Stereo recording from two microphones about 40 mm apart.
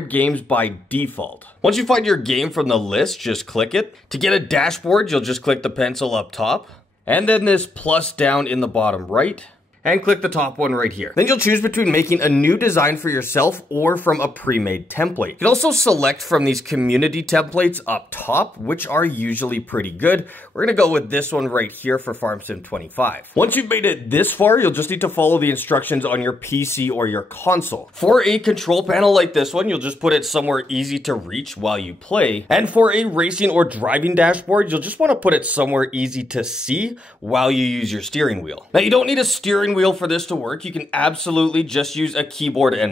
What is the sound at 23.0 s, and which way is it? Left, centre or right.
Speech, left.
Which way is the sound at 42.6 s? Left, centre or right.
Centre.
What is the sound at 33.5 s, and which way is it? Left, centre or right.
Speech, right.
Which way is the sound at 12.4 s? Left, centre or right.
Left.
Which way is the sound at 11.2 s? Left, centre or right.
Left.